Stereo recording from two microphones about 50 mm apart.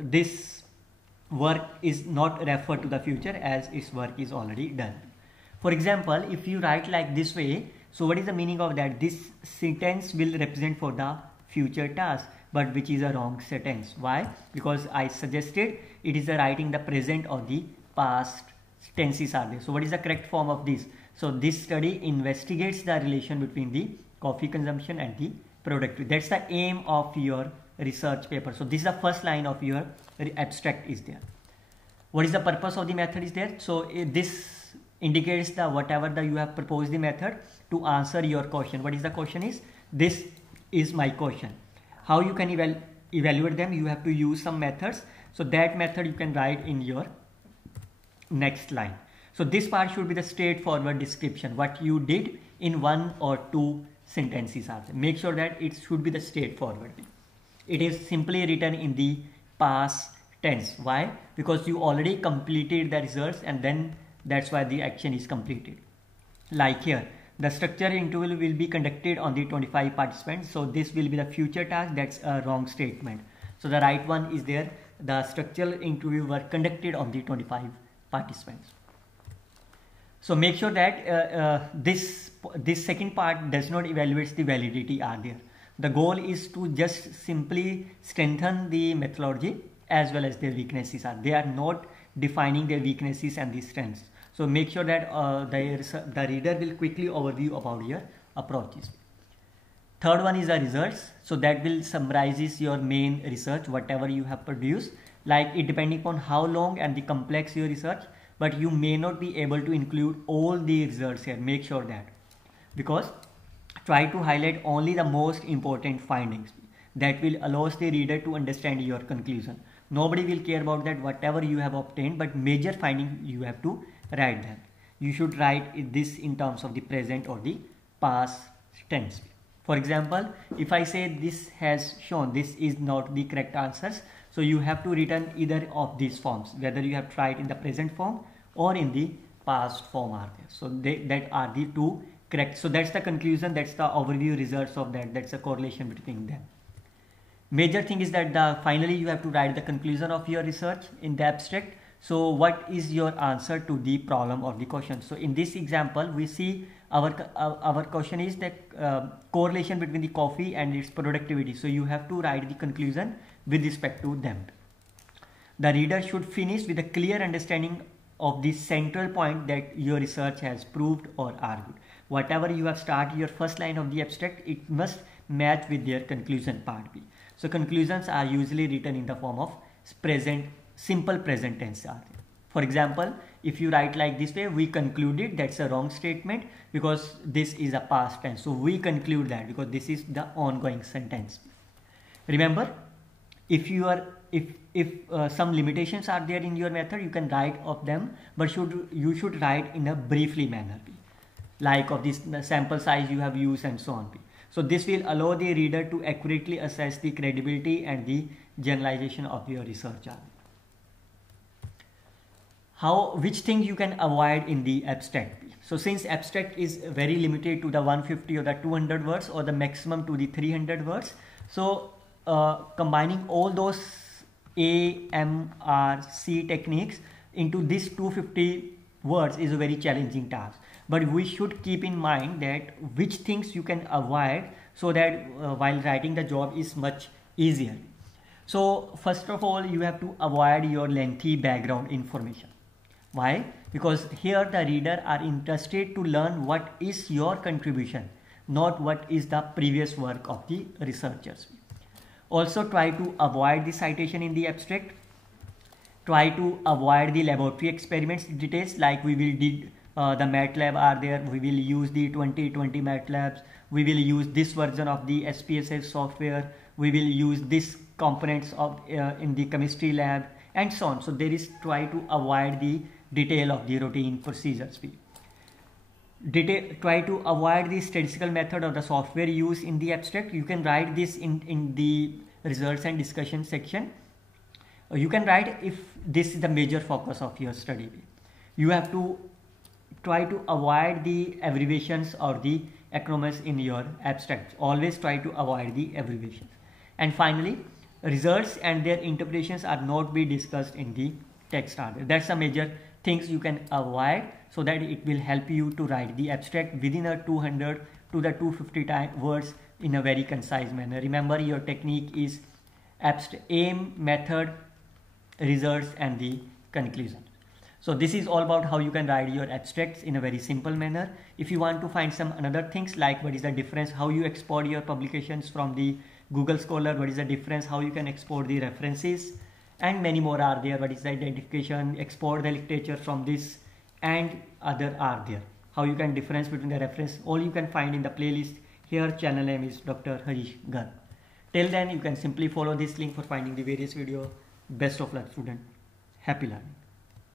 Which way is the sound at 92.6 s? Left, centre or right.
Centre.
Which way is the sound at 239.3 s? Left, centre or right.
Right.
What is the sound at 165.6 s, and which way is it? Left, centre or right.
Speech, centre.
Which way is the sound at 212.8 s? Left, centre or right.
Centre.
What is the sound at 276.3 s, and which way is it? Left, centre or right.
Speech, centre.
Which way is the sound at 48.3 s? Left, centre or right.
Centre.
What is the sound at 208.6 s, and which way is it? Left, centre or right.
Speech, centre.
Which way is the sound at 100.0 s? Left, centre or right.
Centre.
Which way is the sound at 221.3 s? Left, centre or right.
Centre.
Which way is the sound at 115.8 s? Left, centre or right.
Centre.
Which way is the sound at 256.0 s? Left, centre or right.
Centre.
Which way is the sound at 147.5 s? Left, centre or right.
Centre.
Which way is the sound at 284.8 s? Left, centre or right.
Centre.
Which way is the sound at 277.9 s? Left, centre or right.
Centre.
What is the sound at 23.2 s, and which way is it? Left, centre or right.
Speech, centre.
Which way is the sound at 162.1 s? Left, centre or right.
Centre.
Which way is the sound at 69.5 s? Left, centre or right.
Centre.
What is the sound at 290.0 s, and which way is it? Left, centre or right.
Speech, right.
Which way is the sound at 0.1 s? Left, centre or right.
Centre.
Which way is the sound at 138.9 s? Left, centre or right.
Centre.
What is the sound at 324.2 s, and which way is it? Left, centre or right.
Speech, centre.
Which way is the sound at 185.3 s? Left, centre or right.
Centre.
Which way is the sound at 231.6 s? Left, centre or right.
Centre.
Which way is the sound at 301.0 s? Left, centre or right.
Centre.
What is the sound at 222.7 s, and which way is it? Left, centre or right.
Speech, centre.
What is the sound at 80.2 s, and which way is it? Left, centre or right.
A man's voice, centre.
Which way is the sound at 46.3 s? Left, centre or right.
Centre.